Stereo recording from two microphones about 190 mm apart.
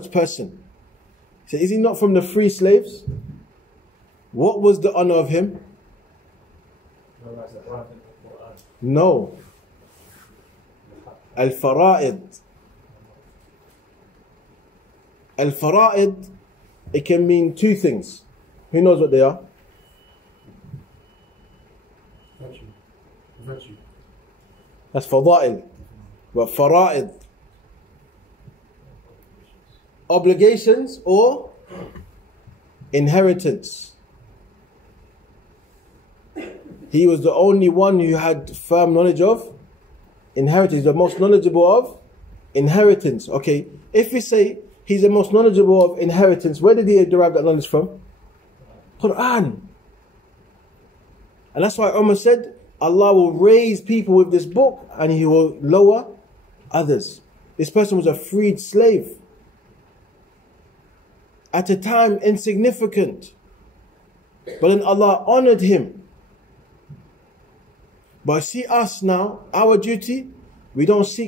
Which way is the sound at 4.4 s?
35° left (ahead or behind).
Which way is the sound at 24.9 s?
35° left (ahead or behind).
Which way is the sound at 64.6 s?
40° left (ahead or behind).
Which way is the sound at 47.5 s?
30° left (ahead or behind).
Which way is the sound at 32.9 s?
35° left (ahead or behind).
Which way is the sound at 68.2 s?
40° left (ahead or behind).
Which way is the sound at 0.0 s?
40° left (ahead or behind).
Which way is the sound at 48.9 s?
30° left (ahead or behind).